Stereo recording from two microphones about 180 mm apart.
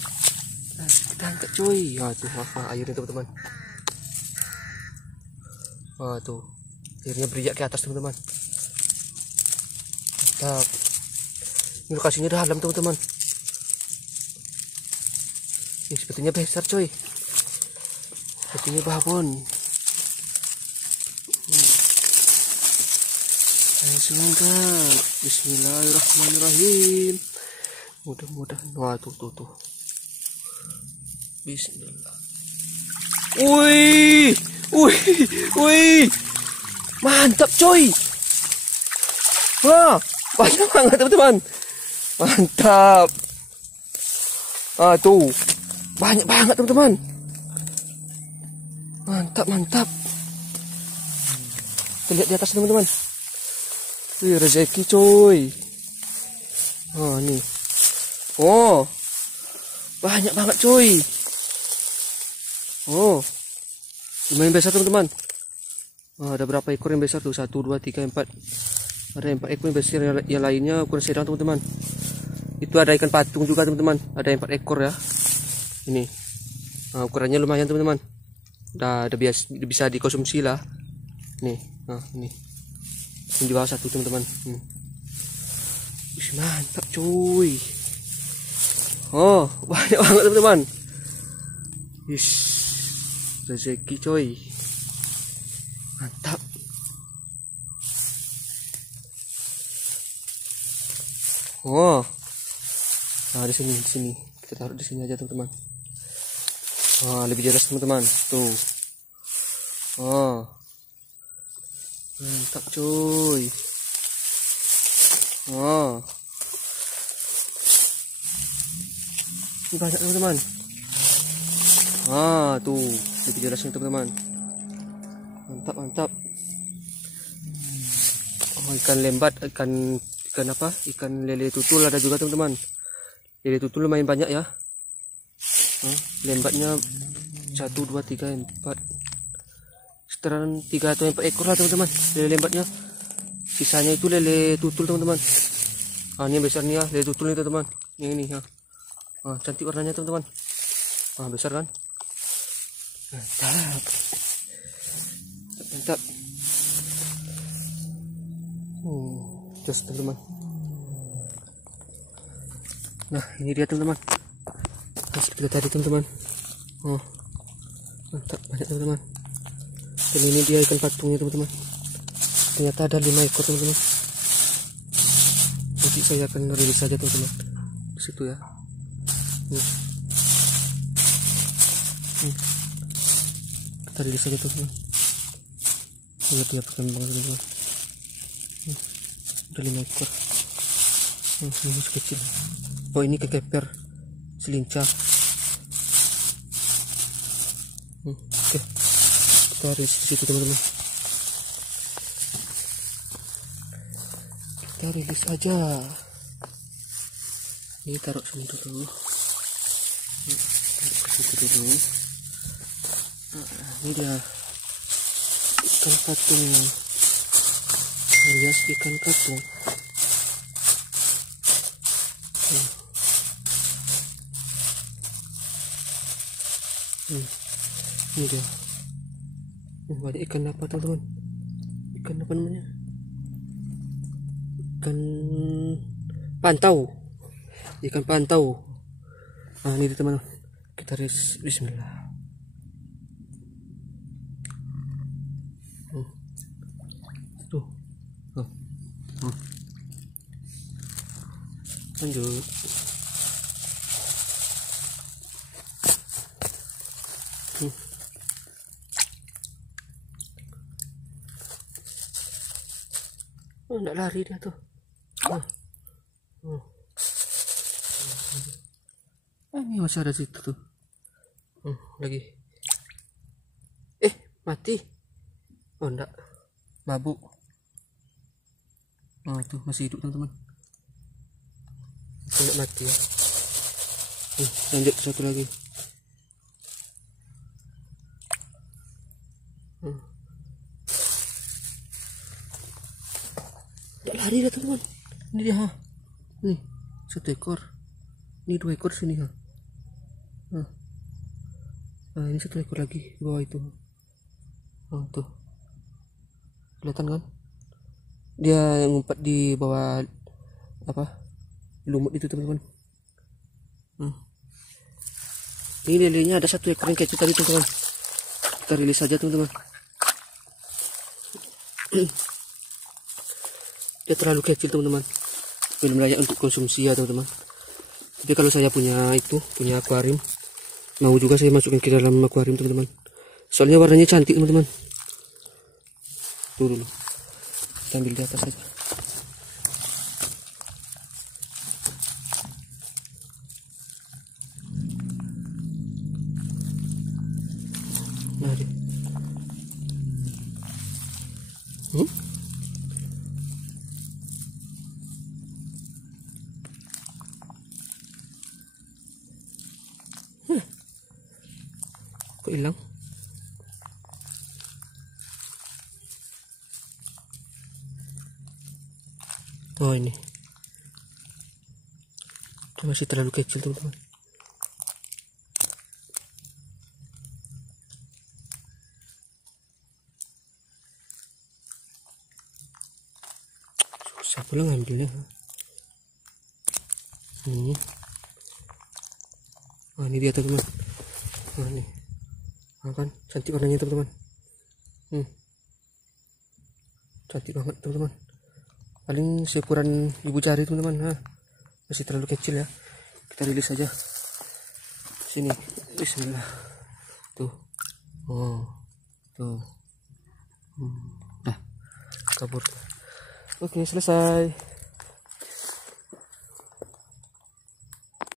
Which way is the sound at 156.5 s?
Centre (ahead or behind).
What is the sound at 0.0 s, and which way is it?
Walk, 30° left (ahead or behind).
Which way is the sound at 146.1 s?
5° right (ahead or behind).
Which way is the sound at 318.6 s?
30° right (ahead or behind).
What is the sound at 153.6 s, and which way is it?
Speech, 15° right (ahead or behind).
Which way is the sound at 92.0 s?
10° right (ahead or behind).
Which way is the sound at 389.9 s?
40° right (ahead or behind).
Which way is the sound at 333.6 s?
35° right (ahead or behind).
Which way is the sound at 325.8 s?
40° right (ahead or behind).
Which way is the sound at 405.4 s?
30° right (ahead or behind).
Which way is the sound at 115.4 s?
Centre (ahead or behind).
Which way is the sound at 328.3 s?
35° right (ahead or behind).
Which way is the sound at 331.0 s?
50° right (ahead or behind).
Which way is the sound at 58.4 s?
Centre (ahead or behind).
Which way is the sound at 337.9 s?
40° right (ahead or behind).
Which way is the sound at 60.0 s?
5° right (ahead or behind).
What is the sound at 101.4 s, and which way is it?
Speech, 5° right (ahead or behind).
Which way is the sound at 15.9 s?
5° left (ahead or behind).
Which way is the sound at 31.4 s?
5° left (ahead or behind).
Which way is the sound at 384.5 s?
35° right (ahead or behind).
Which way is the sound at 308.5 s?
5° right (ahead or behind).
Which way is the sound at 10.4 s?
Centre (ahead or behind).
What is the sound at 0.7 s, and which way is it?
Speech, 10° left (ahead or behind).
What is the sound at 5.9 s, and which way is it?
Speech, centre (ahead or behind).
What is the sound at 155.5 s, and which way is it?
Snake, centre (ahead or behind).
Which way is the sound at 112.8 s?
25° right (ahead or behind).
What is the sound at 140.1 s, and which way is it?
Speech, 5° right (ahead or behind).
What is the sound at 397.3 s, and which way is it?
Speech, 20° right (ahead or behind).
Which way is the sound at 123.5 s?
Centre (ahead or behind).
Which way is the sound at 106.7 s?
Centre (ahead or behind).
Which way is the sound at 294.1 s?
40° right (ahead or behind).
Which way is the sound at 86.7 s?
15° left (ahead or behind).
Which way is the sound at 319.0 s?
40° right (ahead or behind).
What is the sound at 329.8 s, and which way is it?
Speech, 30° right (ahead or behind).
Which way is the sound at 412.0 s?
20° right (ahead or behind).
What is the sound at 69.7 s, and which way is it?
A man's voice, 5° right (ahead or behind).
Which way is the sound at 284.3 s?
Centre (ahead or behind).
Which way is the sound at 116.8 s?
Centre (ahead or behind).